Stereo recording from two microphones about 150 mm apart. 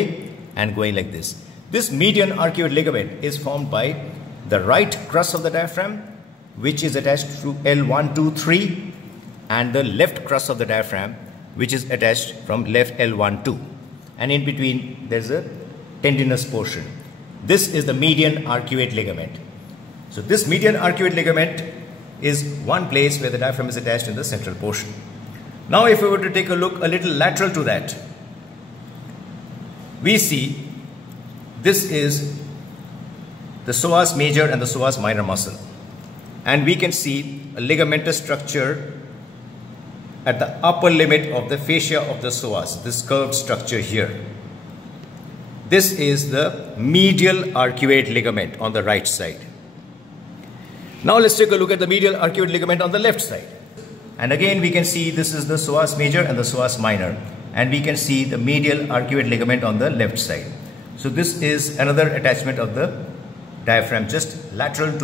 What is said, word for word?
and going like this. This median arcuate ligament is formed by the right crus of the diaphragm, which is attached to L one, two, three, and the left crus of the diaphragm, which is attached from left L one, two. And in between there's a tendinous portion. This is the median arcuate ligament. So this median arcuate ligament is one place where the diaphragm is attached in the central portion. Now if we were to take a look a little lateral to that, we see this is the psoas major and the psoas minor muscle. And we can see a ligamentous structure at the upper limit of the fascia of the psoas, this curved structure here. This is the medial arcuate ligament on the right side. Now let's take a look at the medial arcuate ligament on the left side. And again we can see this is the psoas major and the psoas minor. And we can see the medial arcuate ligament on the left side. So this is another attachment of the diaphragm just lateral to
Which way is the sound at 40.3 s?
15° left (ahead or behind).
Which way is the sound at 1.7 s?
40° left (ahead or behind).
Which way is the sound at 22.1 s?
20° left (ahead or behind).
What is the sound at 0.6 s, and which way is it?
A man's voice, 50° left (ahead or behind).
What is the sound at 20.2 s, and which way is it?
A man's voice, 20° left (ahead or behind).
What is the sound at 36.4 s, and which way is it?
A man's voice, 10° left (ahead or behind).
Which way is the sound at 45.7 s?
10° left (ahead or behind).